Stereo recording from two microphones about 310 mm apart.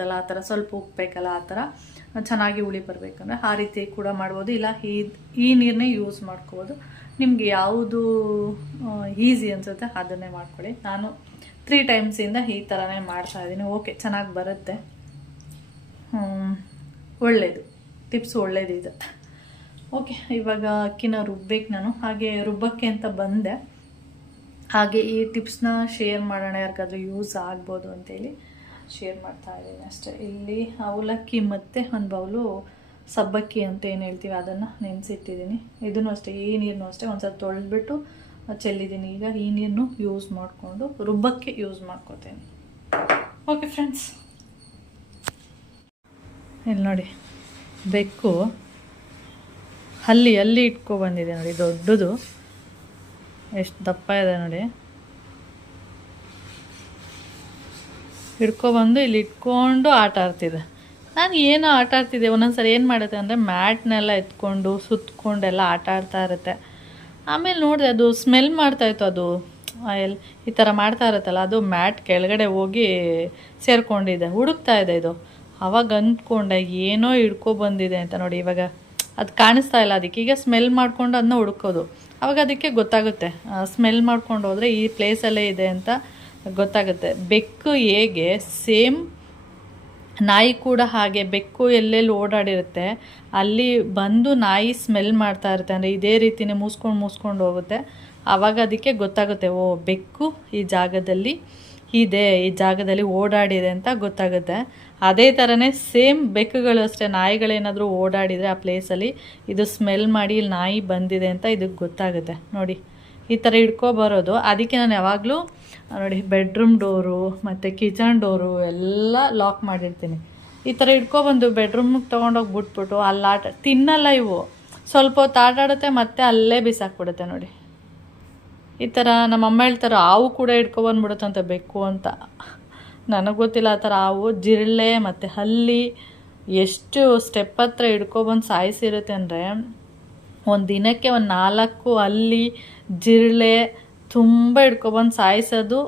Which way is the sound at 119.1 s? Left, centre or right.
Centre.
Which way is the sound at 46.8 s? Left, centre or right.
Centre.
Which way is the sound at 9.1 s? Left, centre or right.
Centre.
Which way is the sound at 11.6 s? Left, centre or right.
Centre.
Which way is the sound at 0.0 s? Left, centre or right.
Centre.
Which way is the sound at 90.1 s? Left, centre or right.
Centre.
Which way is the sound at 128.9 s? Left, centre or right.
Centre.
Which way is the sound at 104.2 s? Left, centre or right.
Centre.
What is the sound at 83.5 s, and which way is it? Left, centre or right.
A woman's voice, centre.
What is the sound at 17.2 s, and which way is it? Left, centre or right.
A woman's voice, centre.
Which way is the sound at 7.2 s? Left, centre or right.
Centre.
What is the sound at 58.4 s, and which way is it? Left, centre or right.
Speech, centre.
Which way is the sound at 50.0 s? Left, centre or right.
Centre.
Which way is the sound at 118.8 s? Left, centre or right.
Left.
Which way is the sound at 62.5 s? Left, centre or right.
Centre.